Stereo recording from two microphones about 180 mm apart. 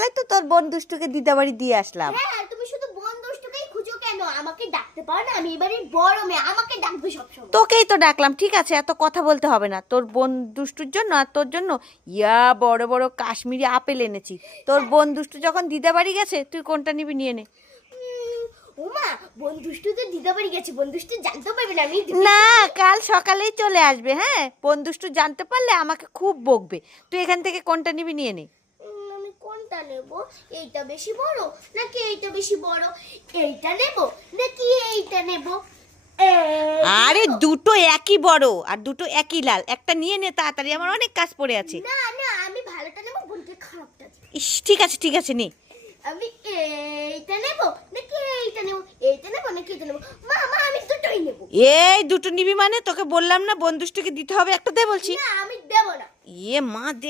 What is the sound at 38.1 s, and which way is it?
A woman's voice, centre (ahead or behind).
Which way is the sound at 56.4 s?
Centre (ahead or behind).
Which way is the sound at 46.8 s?
5° right (ahead or behind).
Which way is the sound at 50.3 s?
15° right (ahead or behind).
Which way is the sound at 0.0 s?
20° right (ahead or behind).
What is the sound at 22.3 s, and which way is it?
A child's voice, 5° right (ahead or behind).